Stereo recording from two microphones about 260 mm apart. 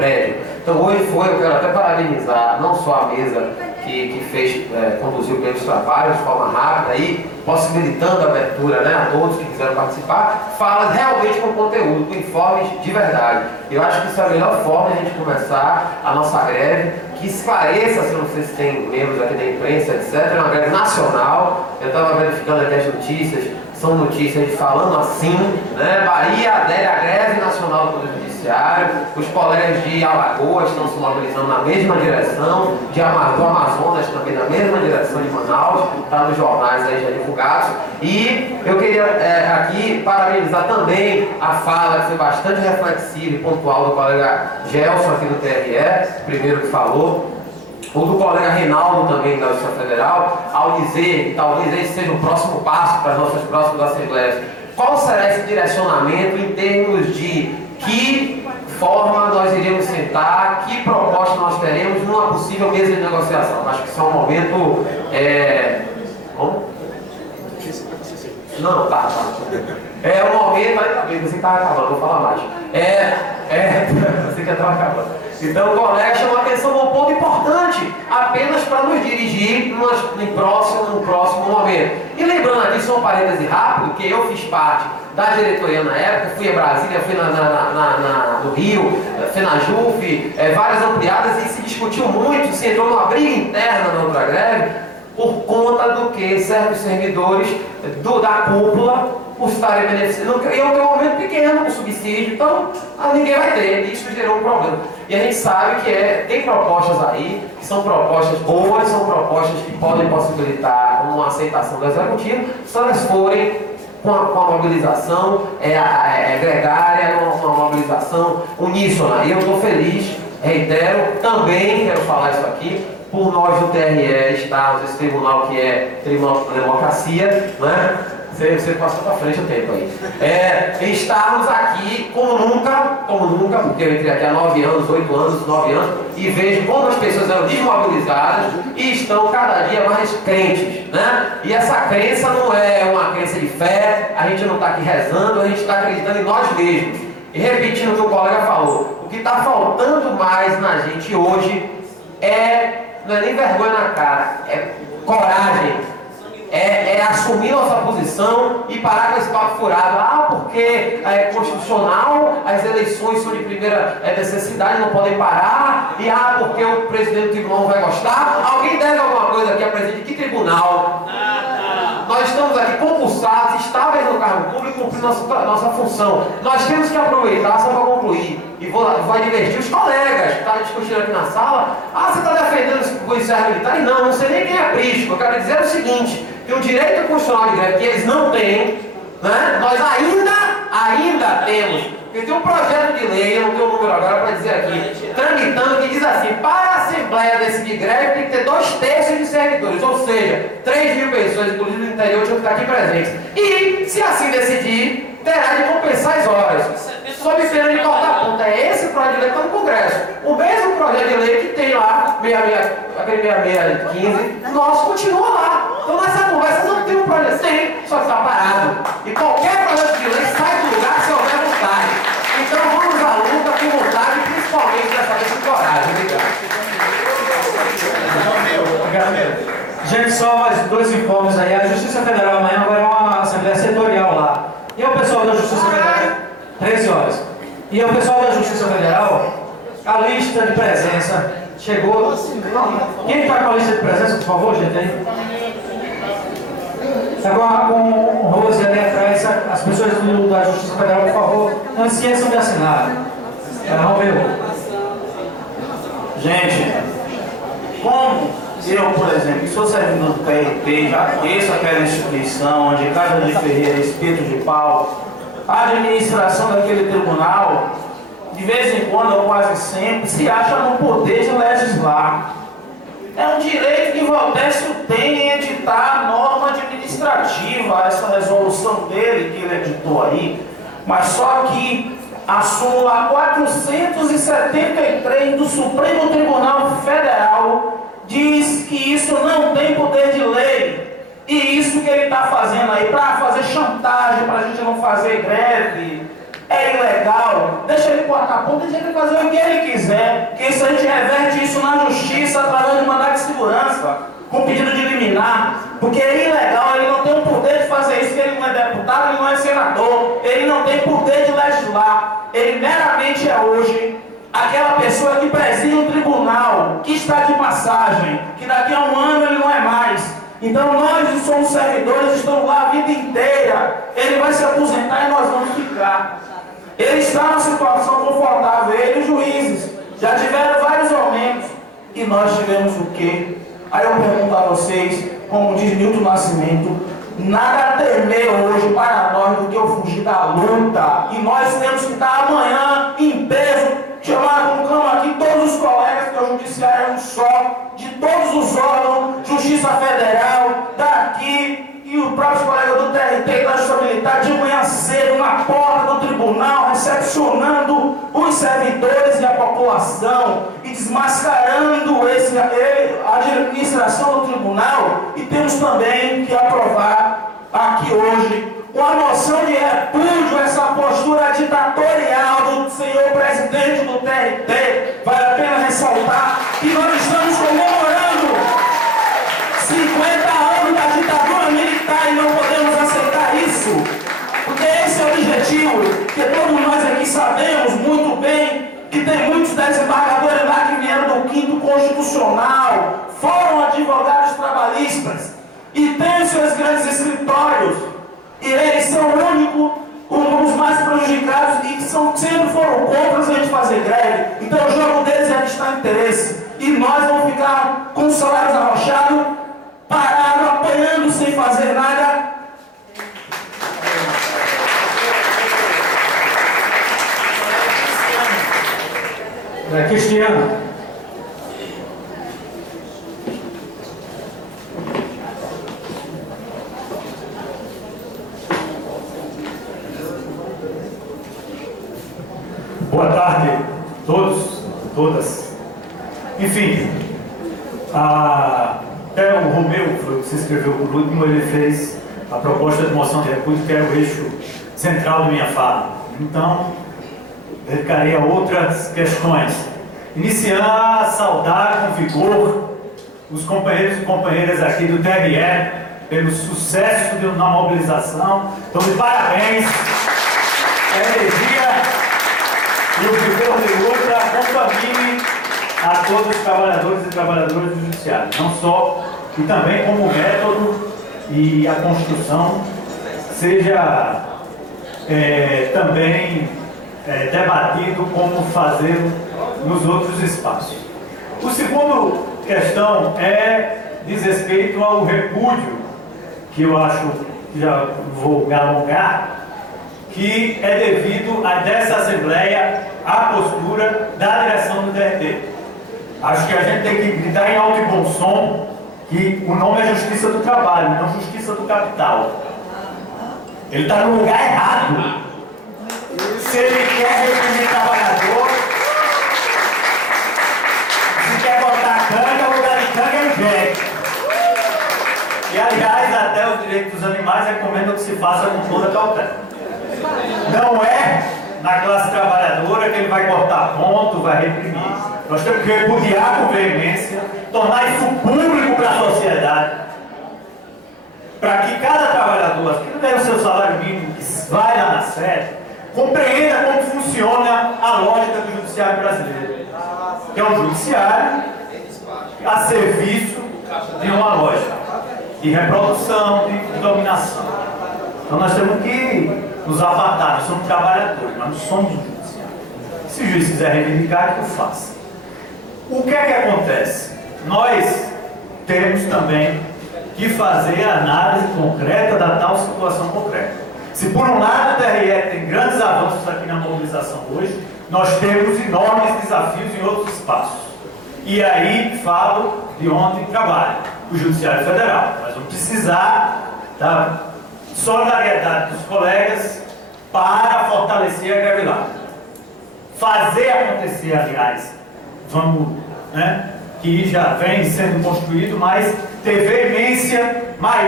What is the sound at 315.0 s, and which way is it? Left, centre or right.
Speech, centre.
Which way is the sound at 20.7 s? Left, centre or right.
Centre.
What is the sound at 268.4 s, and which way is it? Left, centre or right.
Speech, centre.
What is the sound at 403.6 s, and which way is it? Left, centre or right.
Speech, centre.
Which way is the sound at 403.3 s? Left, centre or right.
Centre.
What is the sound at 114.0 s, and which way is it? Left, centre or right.
Speech, centre.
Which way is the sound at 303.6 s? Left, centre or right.
Centre.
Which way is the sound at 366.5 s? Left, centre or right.
Centre.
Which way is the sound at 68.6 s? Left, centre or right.
Left.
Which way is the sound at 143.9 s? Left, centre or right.
Centre.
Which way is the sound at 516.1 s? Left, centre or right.
Centre.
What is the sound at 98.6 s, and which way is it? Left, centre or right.
Speech, left.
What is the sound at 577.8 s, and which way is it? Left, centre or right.
A man's voice, centre.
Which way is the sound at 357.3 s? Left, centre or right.
Centre.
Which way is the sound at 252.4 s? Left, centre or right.
Centre.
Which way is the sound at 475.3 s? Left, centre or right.
Centre.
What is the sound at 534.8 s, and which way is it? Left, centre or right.
A man's voice, centre.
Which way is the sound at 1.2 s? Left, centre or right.
Centre.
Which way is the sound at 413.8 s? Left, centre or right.
Centre.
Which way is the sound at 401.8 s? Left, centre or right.
Centre.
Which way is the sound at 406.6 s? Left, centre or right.
Centre.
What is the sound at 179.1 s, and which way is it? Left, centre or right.
A man's voice, centre.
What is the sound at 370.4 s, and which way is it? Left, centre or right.
Music, centre.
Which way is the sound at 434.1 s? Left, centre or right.
Left.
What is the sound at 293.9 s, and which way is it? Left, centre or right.
Speech, centre.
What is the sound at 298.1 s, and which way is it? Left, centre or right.
Speech, centre.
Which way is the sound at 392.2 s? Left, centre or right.
Centre.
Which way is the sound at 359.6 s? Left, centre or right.
Centre.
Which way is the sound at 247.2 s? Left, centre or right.
Centre.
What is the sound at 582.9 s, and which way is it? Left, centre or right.
A man's voice, centre.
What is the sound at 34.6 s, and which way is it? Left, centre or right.
A man's voice, centre.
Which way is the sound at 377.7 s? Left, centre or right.
Centre.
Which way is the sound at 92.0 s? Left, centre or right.
Left.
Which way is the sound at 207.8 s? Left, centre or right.
Centre.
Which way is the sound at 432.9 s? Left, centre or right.
Centre.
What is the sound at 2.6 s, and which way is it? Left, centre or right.
A man's voice, left.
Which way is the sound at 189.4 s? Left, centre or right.
Centre.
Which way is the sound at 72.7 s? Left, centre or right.
Centre.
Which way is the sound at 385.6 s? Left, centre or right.
Centre.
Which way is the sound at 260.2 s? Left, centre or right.
Centre.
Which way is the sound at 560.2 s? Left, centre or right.
Centre.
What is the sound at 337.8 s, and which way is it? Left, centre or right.
Music, centre.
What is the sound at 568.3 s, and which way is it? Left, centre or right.
A man's voice, centre.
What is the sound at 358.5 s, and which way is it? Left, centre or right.
Music, centre.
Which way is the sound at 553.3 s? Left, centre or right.
Centre.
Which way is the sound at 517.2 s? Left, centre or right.
Centre.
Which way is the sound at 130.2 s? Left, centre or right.
Centre.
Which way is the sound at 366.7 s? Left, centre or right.
Centre.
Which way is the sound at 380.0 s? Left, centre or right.
Centre.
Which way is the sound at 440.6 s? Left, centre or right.
Left.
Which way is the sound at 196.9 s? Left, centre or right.
Centre.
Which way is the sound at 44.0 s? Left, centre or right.
Centre.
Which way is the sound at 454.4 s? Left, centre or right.
Centre.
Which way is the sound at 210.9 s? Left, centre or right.
Centre.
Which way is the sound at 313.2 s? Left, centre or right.
Centre.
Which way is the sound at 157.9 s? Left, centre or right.
Left.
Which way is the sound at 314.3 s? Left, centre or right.
Centre.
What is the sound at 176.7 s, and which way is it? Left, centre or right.
A man's voice, centre.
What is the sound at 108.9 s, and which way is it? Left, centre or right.
Speech, centre.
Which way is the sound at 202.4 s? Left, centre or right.
Centre.